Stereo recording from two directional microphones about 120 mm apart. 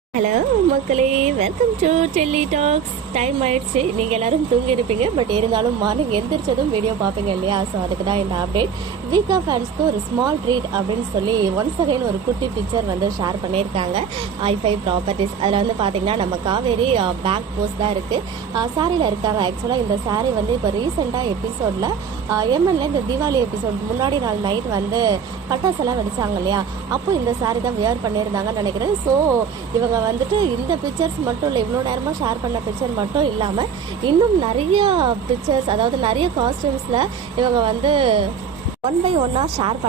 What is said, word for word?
Hello மக்களே, welcome to Delhi tax. Time ஆயிடுச்சு. நீங்கள் எல்லாரும் தூங்கி இருப்பீங்க, பட் இருந்தாலும் மார்னிங் எந்திரிச்சதும் வீடியோ பார்ப்பீங்க இல்லையா? ஸோ அதுக்கு தான் இந்த அப்டேட். வீக்கா ஃபேன்ஸ்க்கு ஒரு ஸ்மால் ட்ரீட் அப்படின்னு சொல்லி ஒன்ஸ் அகைன் ஒரு குட்டி பிக்சர் வந்து ஷேர் பண்ணியிருக்காங்க ஐ ஃபைவ் ப்ராப்பர்ட்டிஸ். அதில் வந்து பார்த்தீங்கன்னா நம்ம காவேரி பேக் போஸ்ட் தான் இருக்குது, சாரியில் இருக்காங்க. ஆக்சுவலாக இந்த சாரி வந்து இப்போ ரீசெண்டாக எபிசோடில் எம்என்ல இந்த தீபாவளி எபிசோட் முன்னாடி நாள் நைட் வந்து பட்டாசெல்லாம் வெடிச்சாங்க இல்லையா? அப்போ இந்த சாரி தான் வியர் பண்ணியிருந்தாங்கன்னு நினைக்கிறேன். ஸோ இவங்க வந்துட்டு இந்த பிக்சர்ஸ் மட்டும் இல்லை, இவ்வளோ நேரமாக ஷேர் பண்ண பிக்சர் மட்டும் இல்லாமல் இன்னும் நிறைய பிக்சர்ஸ், அதாவது நிறைய காஸ்டியூம்ஸில் இவங்க வந்து ஒன் பை ஒன்னாக ஷேர் பண்ண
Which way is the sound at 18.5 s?
35° right (ahead or behind).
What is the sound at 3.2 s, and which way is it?
A woman's voice, 65° right (ahead or behind).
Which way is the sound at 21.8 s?
30° right (ahead or behind).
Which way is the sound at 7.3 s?
40° right (ahead or behind).